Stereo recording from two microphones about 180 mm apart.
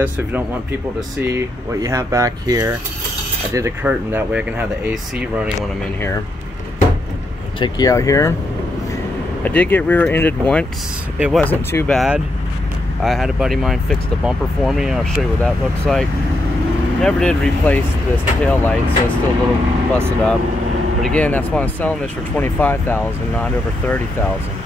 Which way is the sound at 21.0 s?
5° left (ahead or behind).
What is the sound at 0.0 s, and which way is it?
Speech, 10° right (ahead or behind).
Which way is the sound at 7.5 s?
25° left (ahead or behind).